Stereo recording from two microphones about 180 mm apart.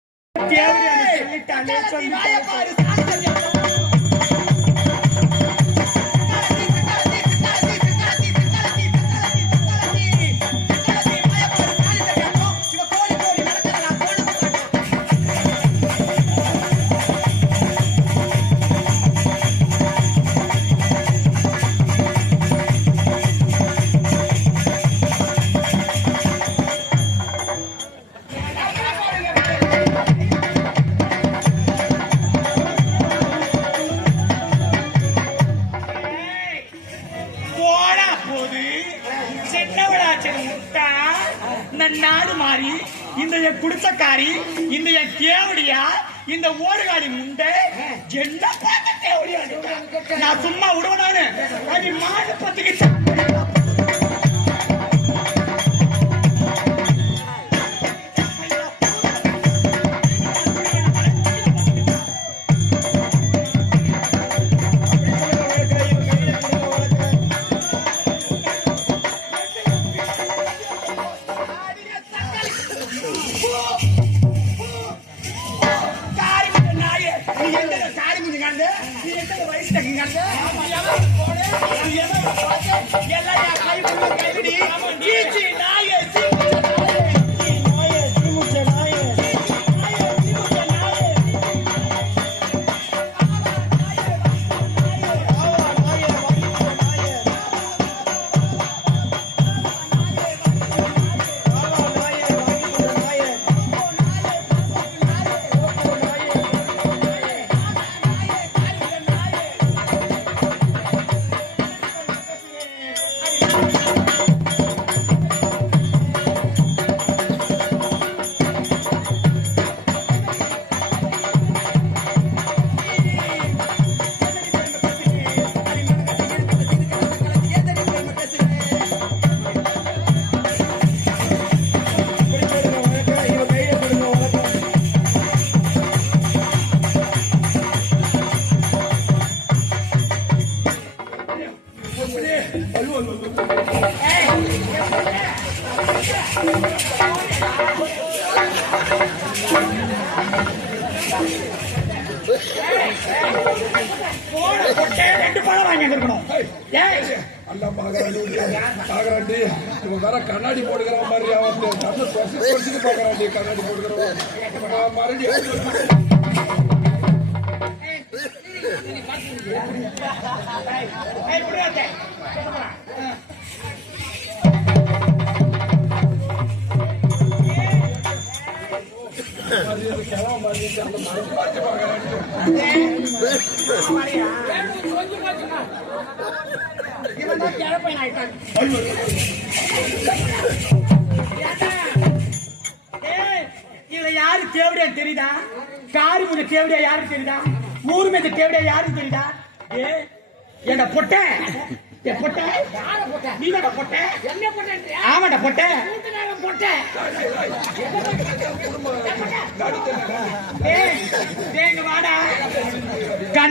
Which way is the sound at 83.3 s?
60° left (ahead or behind).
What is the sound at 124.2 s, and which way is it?
Music, 55° left (ahead or behind).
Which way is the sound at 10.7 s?
50° left (ahead or behind).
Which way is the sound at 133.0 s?
55° left (ahead or behind).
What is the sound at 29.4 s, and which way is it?
Music, 50° left (ahead or behind).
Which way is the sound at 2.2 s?
55° left (ahead or behind).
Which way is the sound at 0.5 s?
55° left (ahead or behind).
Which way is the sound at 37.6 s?
50° left (ahead or behind).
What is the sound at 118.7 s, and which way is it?
Music, 55° left (ahead or behind).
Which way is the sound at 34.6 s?
45° left (ahead or behind).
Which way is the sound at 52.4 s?
50° left (ahead or behind).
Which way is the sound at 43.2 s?
55° left (ahead or behind).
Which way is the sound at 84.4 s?
55° left (ahead or behind).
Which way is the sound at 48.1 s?
50° left (ahead or behind).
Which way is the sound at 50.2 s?
50° left (ahead or behind).